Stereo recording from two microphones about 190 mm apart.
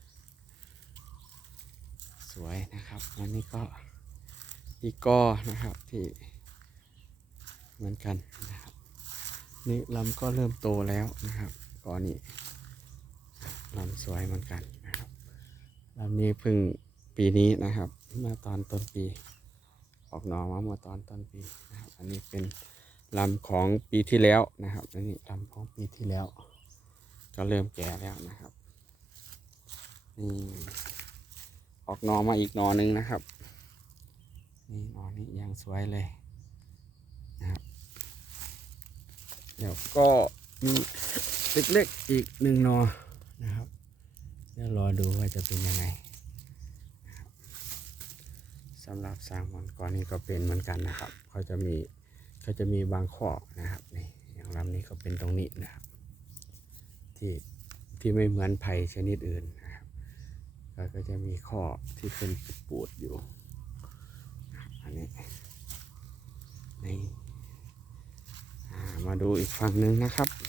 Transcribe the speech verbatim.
สวยนะครับอันนี้ก็อีกกอนะครับที่เหมือนกันนะครับนี่ลำก็เริ่มโตแล้วนะครับกอนี้ลำสวยเหมือนกันนะครับลำนี้เพิ่งปีนี้นะครับเมื่อตอนต้นปีออกหน่อมาเมื่อตอนต้นปีนะครับอันนี้เป็นลำของปีที่แล้วนะครับอันนี้ลำของปีที่แล้วก็เริ่มแก่แล้วนะครับนี่ออกหน่อมาอีกหน่อนึงนะครับนี่หน่อนี้ยังสวยเลยนะครับเดี๋ยวก็มีเล็กๆอีกหนึ่งหน่อนะครับเดี๋ยวรอดูว่าจะเป็นยังไงสำหรับสร้างมันก่อนนี้ก็เป็นเหมือนกันนะครับเขาจะมีเขาจะมีบางข้อนะครับนี่อย่างลำนี้ก็เป็นตรงนี้นะครับที่ที่ไม่เหมือนไผ่ชนิดอื่นนะครับก็จะมีข้อที่เป็นปูดอยู่อันนี้นี่มาดูอีกฝั่งหนึ่งนะครับ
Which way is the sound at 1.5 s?
70° right (ahead or behind).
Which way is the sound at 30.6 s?
60° right (ahead or behind).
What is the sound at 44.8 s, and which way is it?
Speech, 10° left (ahead or behind).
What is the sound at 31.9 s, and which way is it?
Speech, 15° left (ahead or behind).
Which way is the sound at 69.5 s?
10° left (ahead or behind).